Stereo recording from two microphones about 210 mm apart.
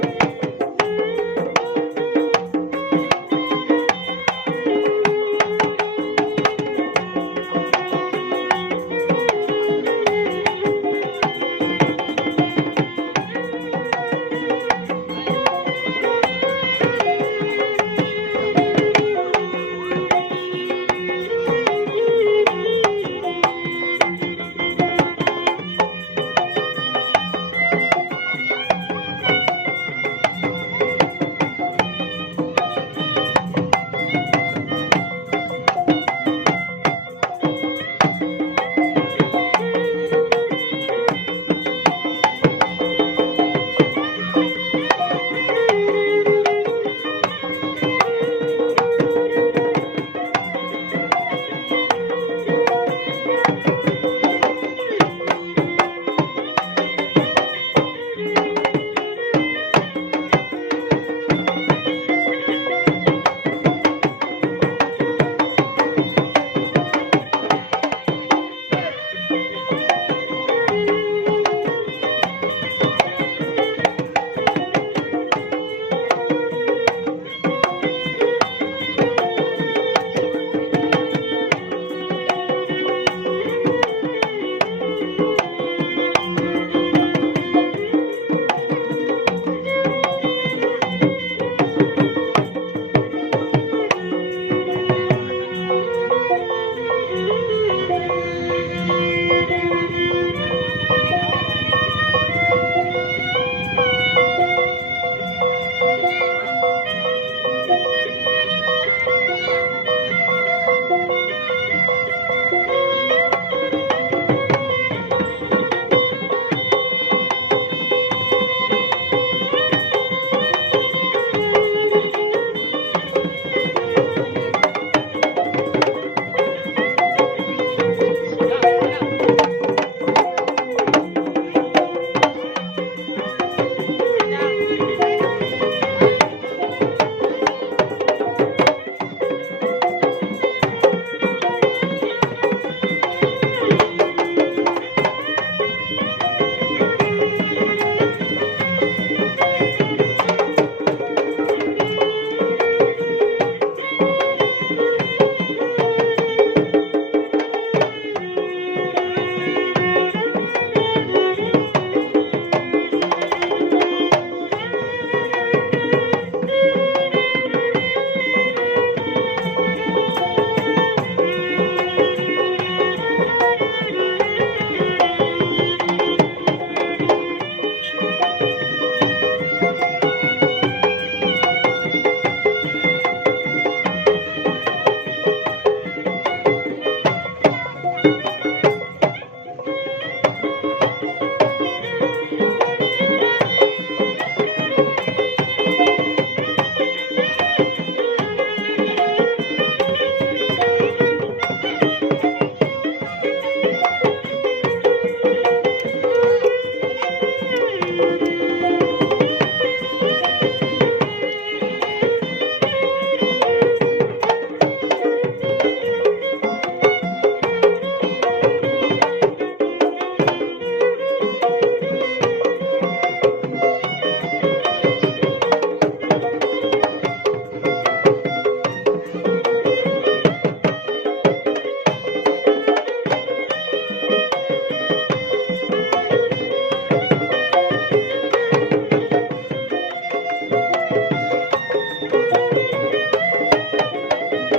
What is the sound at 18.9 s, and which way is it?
Music, 40° right (ahead or behind).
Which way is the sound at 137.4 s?
50° right (ahead or behind).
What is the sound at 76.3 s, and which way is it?
Music, 40° right (ahead or behind).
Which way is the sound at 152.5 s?
40° right (ahead or behind).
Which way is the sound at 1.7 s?
40° right (ahead or behind).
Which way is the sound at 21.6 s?
30° right (ahead or behind).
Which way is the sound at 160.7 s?
40° right (ahead or behind).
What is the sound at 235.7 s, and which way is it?
Music, 40° right (ahead or behind).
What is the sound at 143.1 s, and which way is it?
Music, 50° right (ahead or behind).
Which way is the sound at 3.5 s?
40° right (ahead or behind).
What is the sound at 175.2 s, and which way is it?
Music, 60° right (ahead or behind).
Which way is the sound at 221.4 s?
30° right (ahead or behind).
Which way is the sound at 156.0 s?
45° right (ahead or behind).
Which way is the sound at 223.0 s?
35° right (ahead or behind).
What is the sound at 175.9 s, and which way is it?
Music, 45° right (ahead or behind).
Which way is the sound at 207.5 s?
35° right (ahead or behind).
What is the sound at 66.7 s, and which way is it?
Music, 50° right (ahead or behind).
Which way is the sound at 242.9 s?
40° right (ahead or behind).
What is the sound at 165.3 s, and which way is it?
Music, 45° right (ahead or behind).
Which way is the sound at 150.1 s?
40° right (ahead or behind).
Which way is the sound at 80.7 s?
55° right (ahead or behind).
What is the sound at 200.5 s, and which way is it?
Music, 35° right (ahead or behind).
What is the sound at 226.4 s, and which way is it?
Music, 40° right (ahead or behind).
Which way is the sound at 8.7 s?
35° right (ahead or behind).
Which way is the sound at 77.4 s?
40° right (ahead or behind).